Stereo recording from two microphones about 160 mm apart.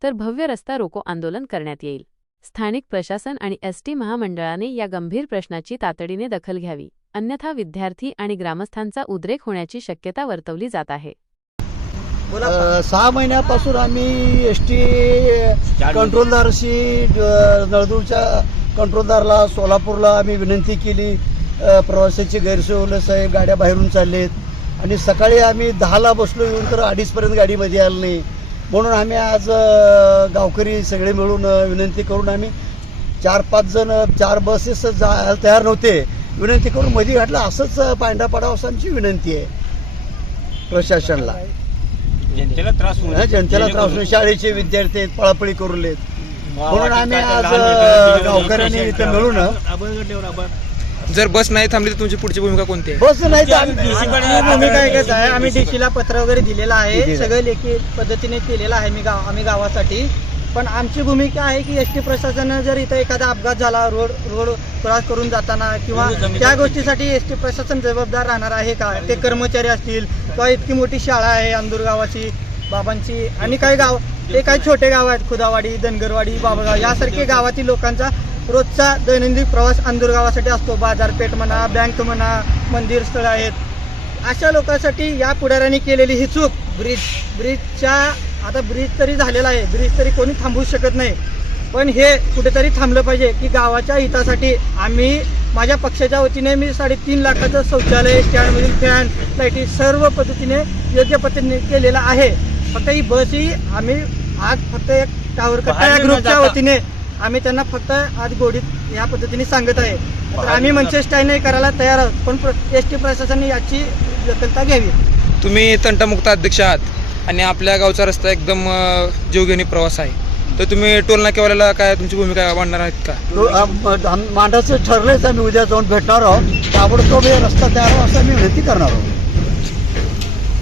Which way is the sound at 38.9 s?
35° right (ahead or behind).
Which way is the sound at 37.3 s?
20° right (ahead or behind).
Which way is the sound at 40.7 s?
30° right (ahead or behind).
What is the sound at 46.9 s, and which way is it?
Speech, 25° right (ahead or behind).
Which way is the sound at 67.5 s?
20° right (ahead or behind).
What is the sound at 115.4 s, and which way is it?
Speech, centre (ahead or behind).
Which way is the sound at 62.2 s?
15° right (ahead or behind).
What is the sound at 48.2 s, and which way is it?
Speech, 5° right (ahead or behind).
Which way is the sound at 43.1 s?
30° right (ahead or behind).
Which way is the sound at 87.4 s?
Centre (ahead or behind).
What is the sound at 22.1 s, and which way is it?
Speech, 35° right (ahead or behind).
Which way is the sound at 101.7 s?
15° right (ahead or behind).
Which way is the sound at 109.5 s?
15° right (ahead or behind).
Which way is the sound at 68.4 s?
Centre (ahead or behind).